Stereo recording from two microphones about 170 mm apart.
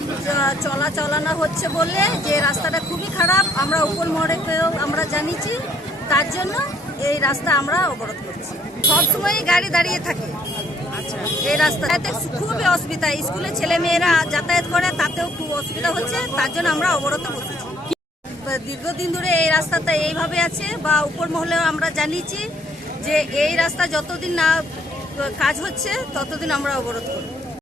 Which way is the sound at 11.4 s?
Centre (ahead or behind).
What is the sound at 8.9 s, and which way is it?
Speech, 5° left (ahead or behind).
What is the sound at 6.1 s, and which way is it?
Speech, 20° left (ahead or behind).